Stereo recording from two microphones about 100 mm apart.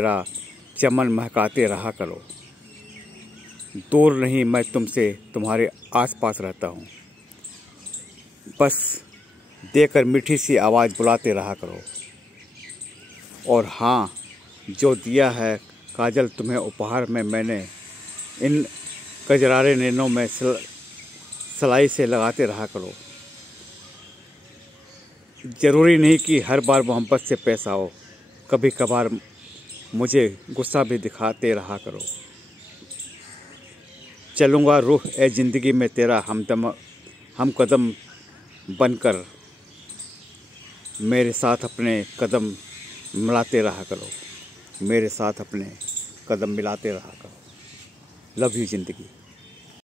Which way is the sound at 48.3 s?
25° right (ahead or behind).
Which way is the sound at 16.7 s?
20° right (ahead or behind).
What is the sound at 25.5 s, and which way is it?
Speech, 5° right (ahead or behind).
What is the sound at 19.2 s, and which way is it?
Speech, 5° right (ahead or behind).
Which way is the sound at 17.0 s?
10° right (ahead or behind).